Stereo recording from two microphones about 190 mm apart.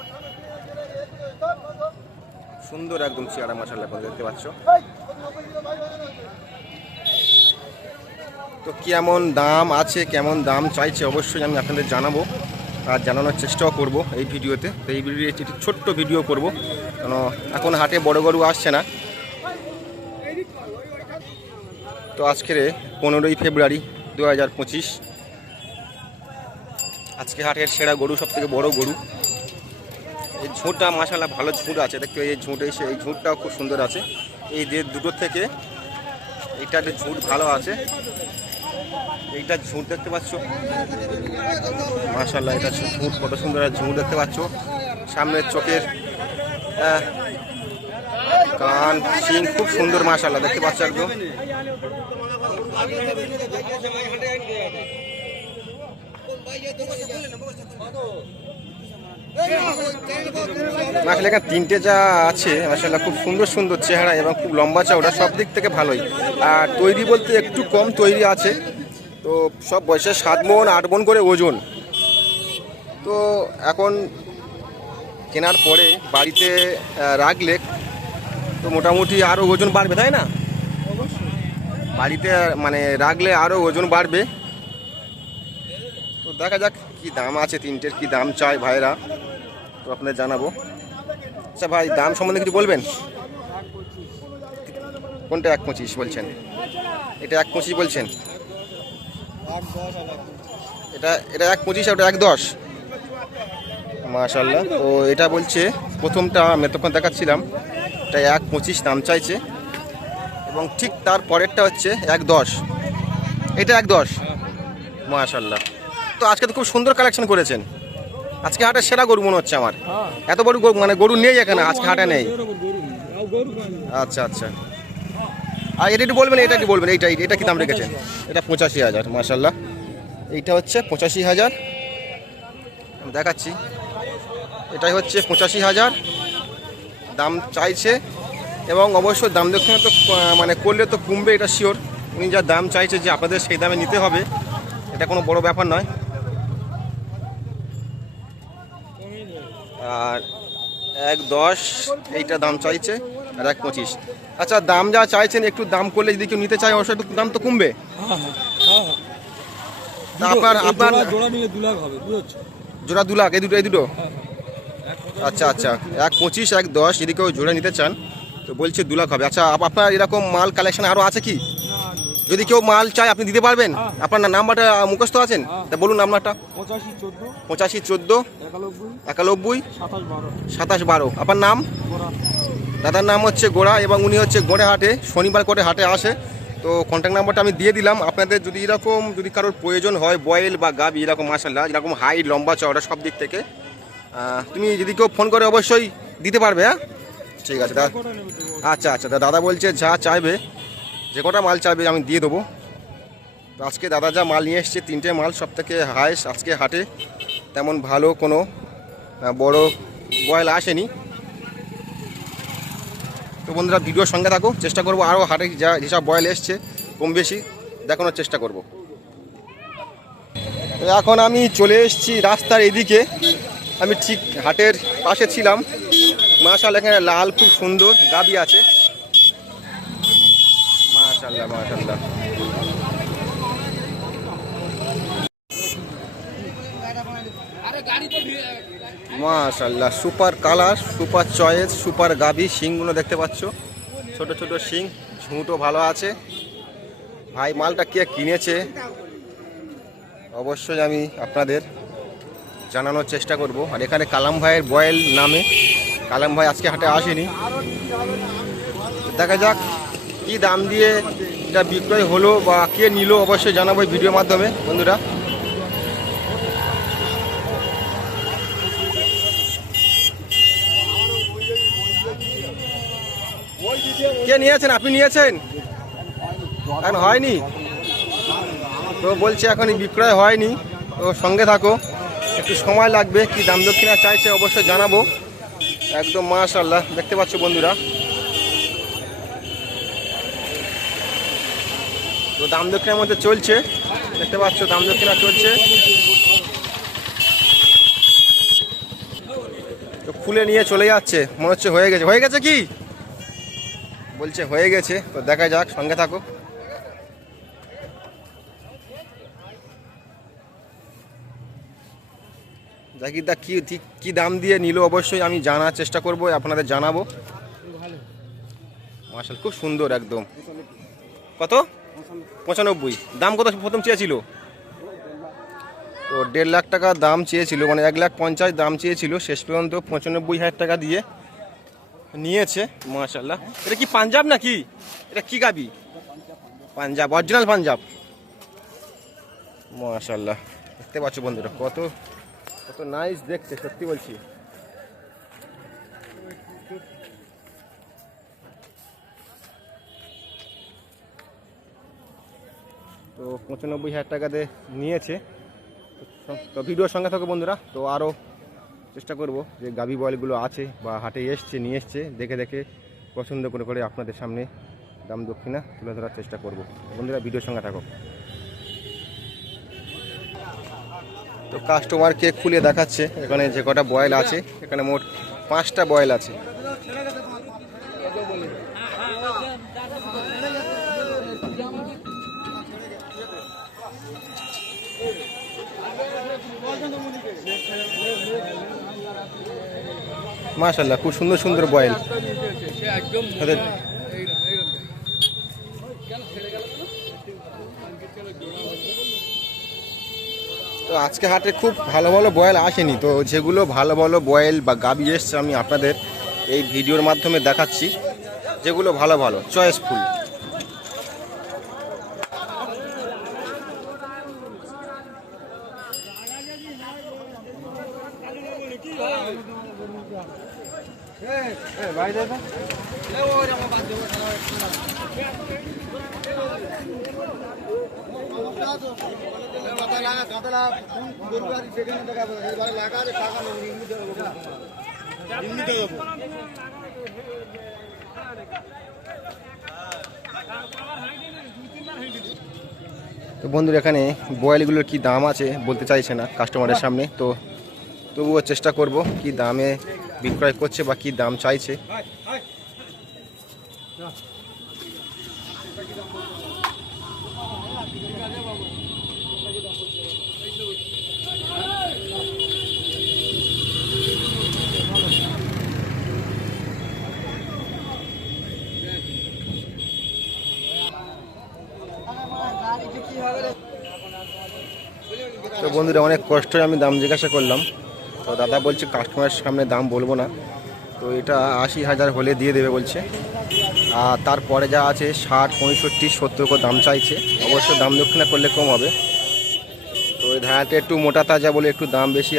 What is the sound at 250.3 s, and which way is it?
Speech, centre (ahead or behind).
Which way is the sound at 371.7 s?
20° left (ahead or behind).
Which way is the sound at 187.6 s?
5° left (ahead or behind).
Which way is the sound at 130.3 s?
10° left (ahead or behind).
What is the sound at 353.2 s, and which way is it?
Speech, 5° left (ahead or behind).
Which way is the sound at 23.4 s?
10° left (ahead or behind).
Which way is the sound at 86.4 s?
Centre (ahead or behind).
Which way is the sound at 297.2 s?
15° right (ahead or behind).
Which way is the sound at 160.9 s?
65° right (ahead or behind).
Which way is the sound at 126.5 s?
Centre (ahead or behind).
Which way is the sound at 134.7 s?
Centre (ahead or behind).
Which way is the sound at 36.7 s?
5° left (ahead or behind).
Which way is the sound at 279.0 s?
10° left (ahead or behind).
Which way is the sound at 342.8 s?
5° left (ahead or behind).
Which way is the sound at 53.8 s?
60° right (ahead or behind).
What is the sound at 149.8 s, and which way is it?
A man's voice, 5° left (ahead or behind).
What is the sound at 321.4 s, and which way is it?
A man's voice, 5° left (ahead or behind).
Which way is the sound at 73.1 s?
5° left (ahead or behind).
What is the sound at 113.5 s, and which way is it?
Speech, centre (ahead or behind).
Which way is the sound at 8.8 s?
5° left (ahead or behind).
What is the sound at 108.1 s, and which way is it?
Speech, centre (ahead or behind).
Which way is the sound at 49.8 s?
5° left (ahead or behind).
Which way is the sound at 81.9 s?
5° left (ahead or behind).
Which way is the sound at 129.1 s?
30° left (ahead or behind).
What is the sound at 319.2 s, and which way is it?
Speech, 5° left (ahead or behind).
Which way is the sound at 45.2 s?
10° left (ahead or behind).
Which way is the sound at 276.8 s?
10° left (ahead or behind).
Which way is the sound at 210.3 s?
5° left (ahead or behind).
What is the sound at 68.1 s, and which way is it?
Speech, 10° left (ahead or behind).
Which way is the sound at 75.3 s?
5° left (ahead or behind).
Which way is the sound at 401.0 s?
20° left (ahead or behind).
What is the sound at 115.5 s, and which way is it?
Mechanisms, 40° right (ahead or behind).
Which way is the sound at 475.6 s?
15° left (ahead or behind).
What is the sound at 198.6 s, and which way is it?
A man's voice, 10° left (ahead or behind).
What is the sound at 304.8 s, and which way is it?
Speech, 5° left (ahead or behind).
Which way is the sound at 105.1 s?
10° left (ahead or behind).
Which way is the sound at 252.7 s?
5° left (ahead or behind).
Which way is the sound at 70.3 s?
15° left (ahead or behind).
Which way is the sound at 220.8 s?
Centre (ahead or behind).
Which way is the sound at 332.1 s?
Centre (ahead or behind).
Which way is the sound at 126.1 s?
15° right (ahead or behind).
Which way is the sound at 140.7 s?
5° left (ahead or behind).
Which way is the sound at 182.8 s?
5° left (ahead or behind).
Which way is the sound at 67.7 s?
30° left (ahead or behind).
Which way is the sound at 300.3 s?
10° left (ahead or behind).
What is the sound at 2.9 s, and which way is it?
Speech, 10° left (ahead or behind).